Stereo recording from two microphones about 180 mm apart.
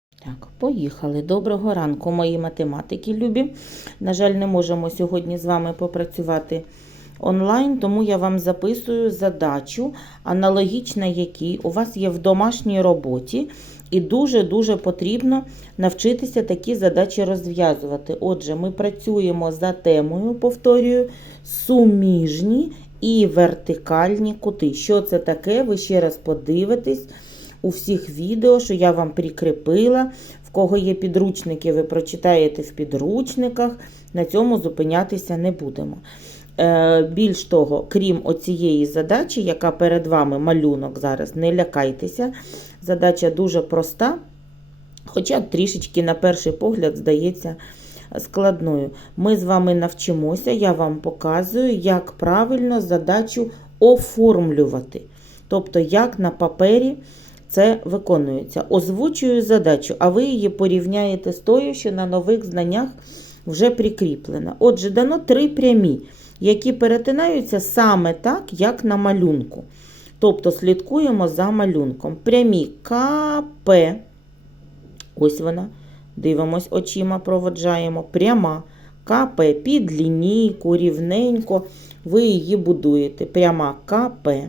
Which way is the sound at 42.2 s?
15° left (ahead or behind).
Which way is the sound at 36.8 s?
10° left (ahead or behind).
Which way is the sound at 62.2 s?
10° left (ahead or behind).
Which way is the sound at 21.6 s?
20° left (ahead or behind).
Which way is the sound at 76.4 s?
10° left (ahead or behind).